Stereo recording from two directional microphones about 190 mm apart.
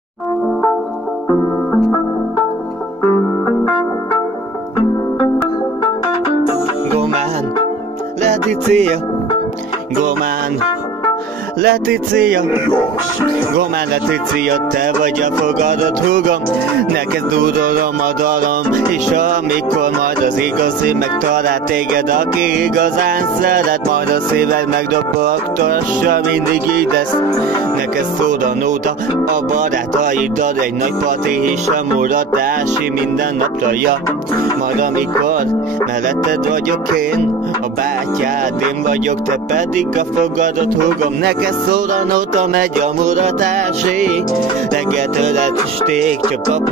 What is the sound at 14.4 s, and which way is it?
Music, 50° right (ahead or behind).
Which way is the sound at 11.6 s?
55° right (ahead or behind).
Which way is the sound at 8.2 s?
35° right (ahead or behind).